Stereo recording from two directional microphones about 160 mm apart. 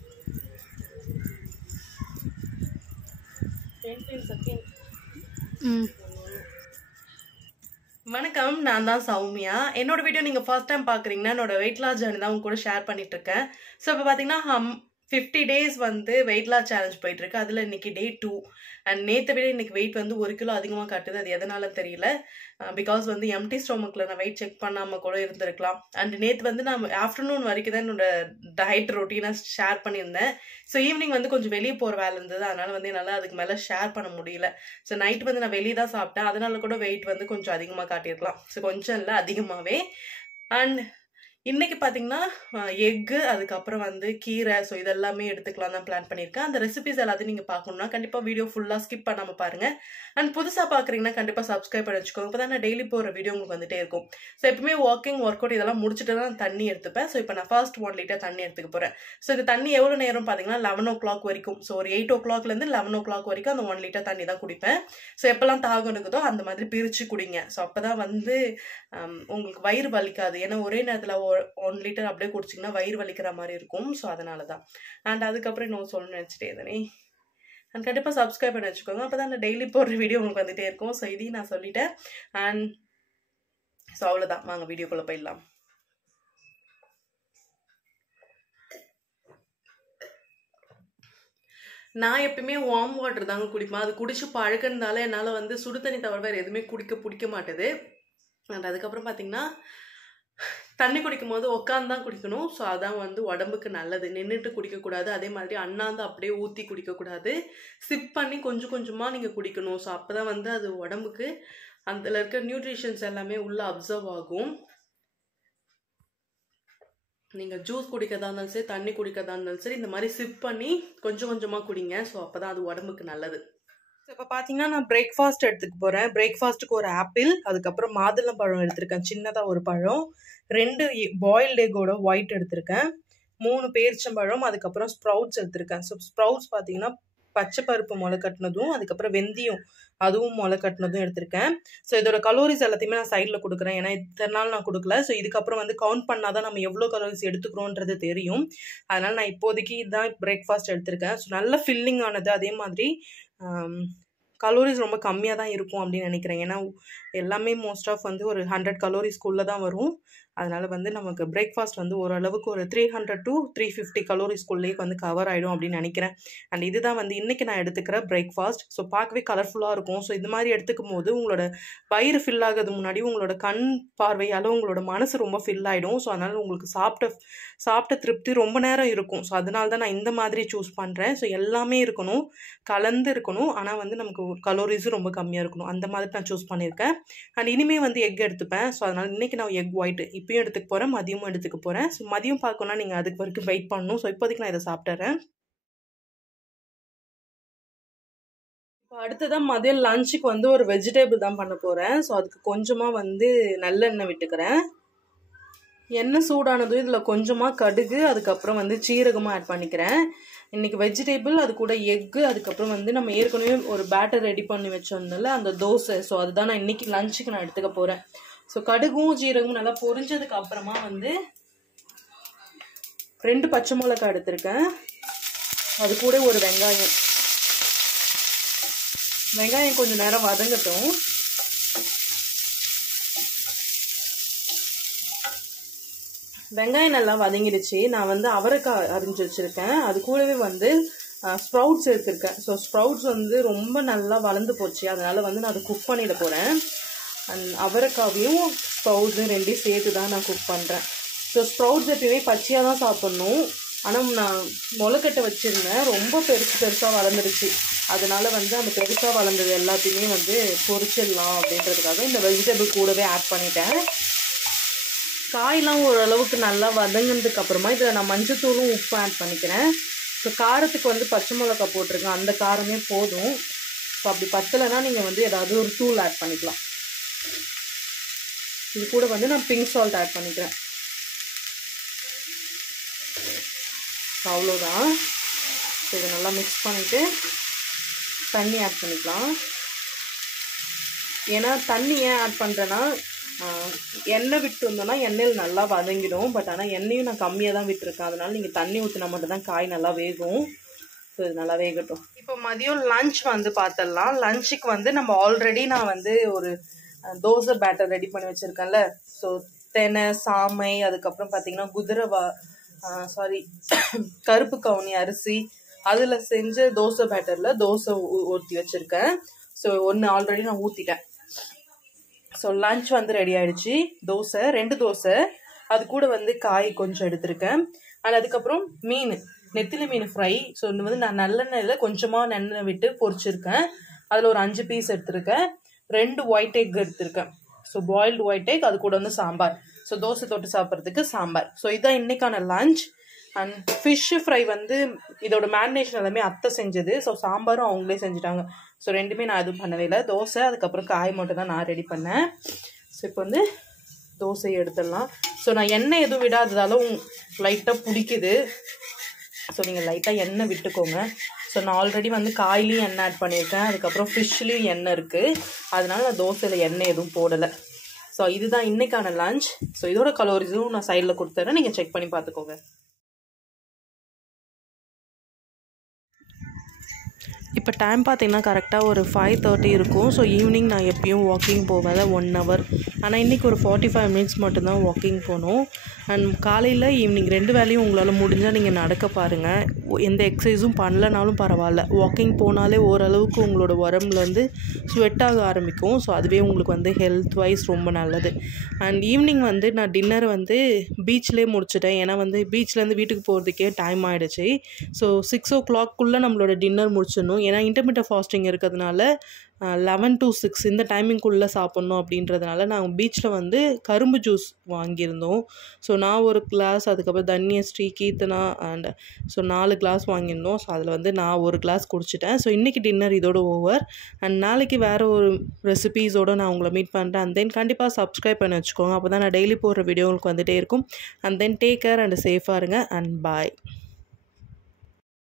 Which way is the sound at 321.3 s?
5° left (ahead or behind).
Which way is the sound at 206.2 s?
20° right (ahead or behind).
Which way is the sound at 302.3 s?
15° left (ahead or behind).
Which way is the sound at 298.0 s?
15° right (ahead or behind).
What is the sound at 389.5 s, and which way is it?
Speech, 55° right (ahead or behind).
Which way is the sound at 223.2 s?
20° right (ahead or behind).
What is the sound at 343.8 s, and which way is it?
Speech, 5° left (ahead or behind).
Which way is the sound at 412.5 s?
40° right (ahead or behind).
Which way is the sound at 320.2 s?
25° left (ahead or behind).